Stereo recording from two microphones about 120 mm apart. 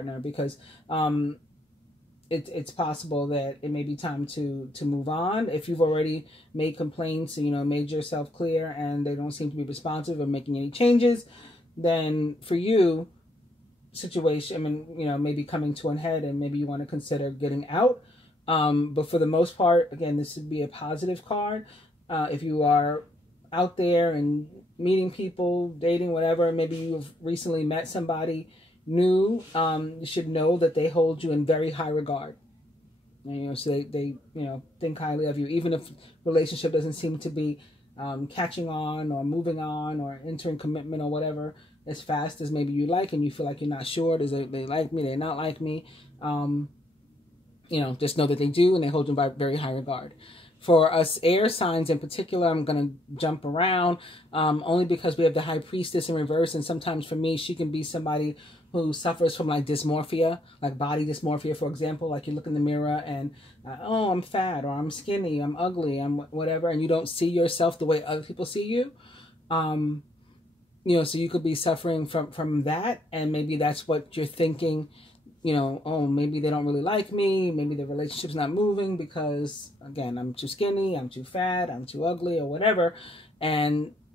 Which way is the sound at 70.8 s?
50° left (ahead or behind).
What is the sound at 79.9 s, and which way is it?
Speech, 55° left (ahead or behind).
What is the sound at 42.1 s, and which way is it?
Speech, 45° left (ahead or behind).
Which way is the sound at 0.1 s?
55° left (ahead or behind).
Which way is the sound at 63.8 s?
50° left (ahead or behind).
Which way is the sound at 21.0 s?
50° left (ahead or behind).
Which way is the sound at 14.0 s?
50° left (ahead or behind).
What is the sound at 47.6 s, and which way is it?
Speech, 50° left (ahead or behind).